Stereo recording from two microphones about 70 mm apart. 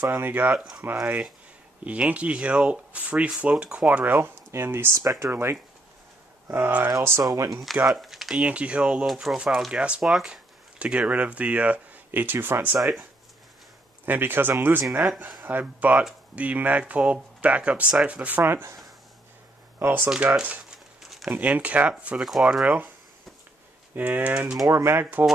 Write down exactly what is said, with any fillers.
Finally got my Yankee Hill Free Float Quad Rail in the Spectre length. Uh, I also went and got a Yankee Hill low profile gas block to get rid of the uh, A two front sight. And because I'm losing that, I bought the Magpul backup sight for the front. Also got an end cap for the quad rail and more Magpul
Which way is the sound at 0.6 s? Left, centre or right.
Centre.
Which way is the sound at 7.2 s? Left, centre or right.
Right.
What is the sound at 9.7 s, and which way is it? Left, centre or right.
Speech, centre.